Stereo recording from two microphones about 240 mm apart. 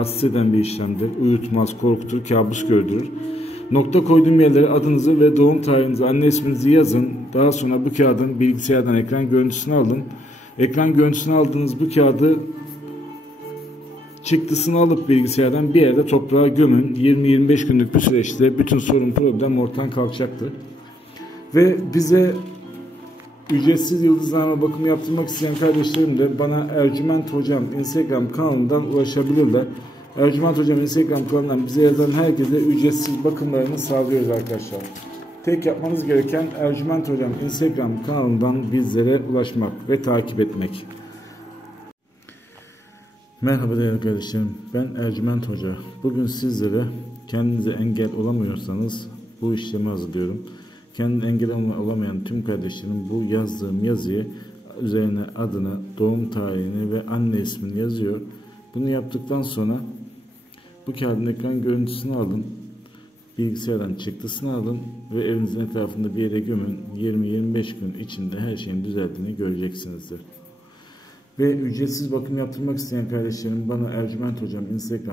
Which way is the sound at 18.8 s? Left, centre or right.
Left.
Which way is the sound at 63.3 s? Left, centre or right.
Centre.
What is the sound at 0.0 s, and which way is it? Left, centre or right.
A man's voice, left.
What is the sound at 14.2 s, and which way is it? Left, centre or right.
A man's voice, left.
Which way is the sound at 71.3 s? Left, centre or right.
Centre.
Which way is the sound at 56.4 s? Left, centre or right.
Centre.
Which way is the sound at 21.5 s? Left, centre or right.
Centre.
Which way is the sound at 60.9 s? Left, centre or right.
Left.